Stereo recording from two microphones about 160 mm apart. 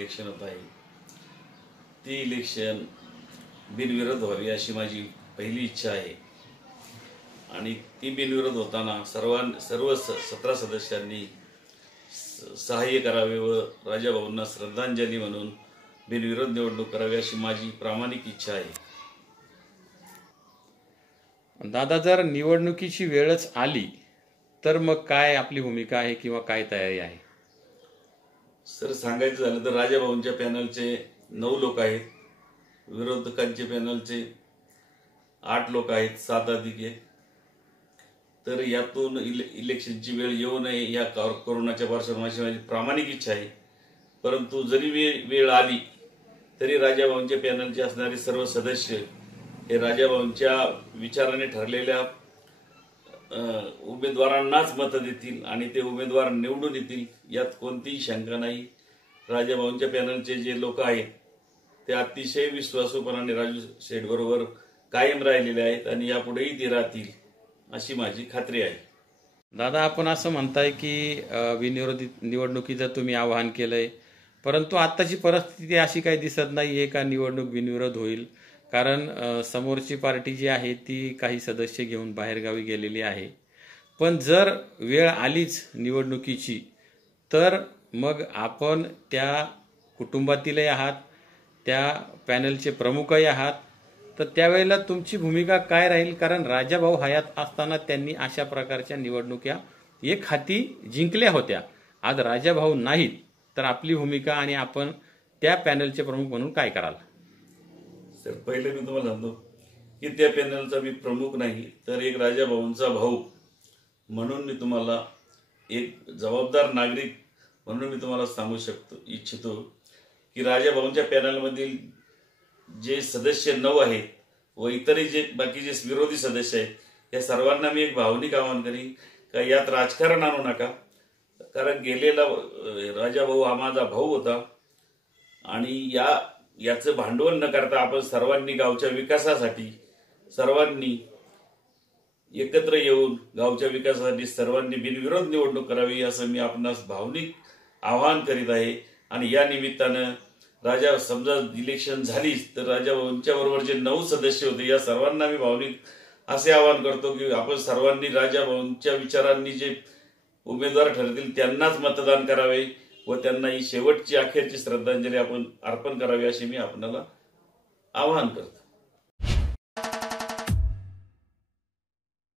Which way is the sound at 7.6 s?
5° right (ahead or behind).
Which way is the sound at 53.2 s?
5° right (ahead or behind).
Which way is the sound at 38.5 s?
5° right (ahead or behind).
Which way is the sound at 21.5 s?
Centre (ahead or behind).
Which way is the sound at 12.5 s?
5° right (ahead or behind).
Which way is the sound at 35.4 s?
5° right (ahead or behind).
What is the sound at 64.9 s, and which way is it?
A man's voice, 5° right (ahead or behind).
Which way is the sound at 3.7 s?
5° right (ahead or behind).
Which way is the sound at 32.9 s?
5° right (ahead or behind).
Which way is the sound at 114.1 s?
5° right (ahead or behind).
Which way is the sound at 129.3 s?
10° right (ahead or behind).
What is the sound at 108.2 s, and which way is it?
A man's voice, 10° right (ahead or behind).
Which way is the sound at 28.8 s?
5° right (ahead or behind).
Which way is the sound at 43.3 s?
5° right (ahead or behind).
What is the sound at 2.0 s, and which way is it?
Speech, 5° right (ahead or behind).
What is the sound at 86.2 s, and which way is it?
Speech, 10° right (ahead or behind).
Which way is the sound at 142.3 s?
5° right (ahead or behind).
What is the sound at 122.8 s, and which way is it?
A man's voice, 5° right (ahead or behind).